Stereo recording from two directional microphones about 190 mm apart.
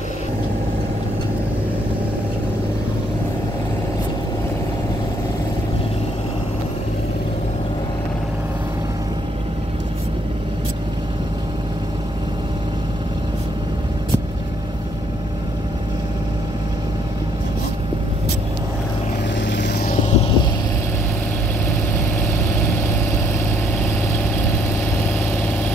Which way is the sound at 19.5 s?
65° left (ahead or behind).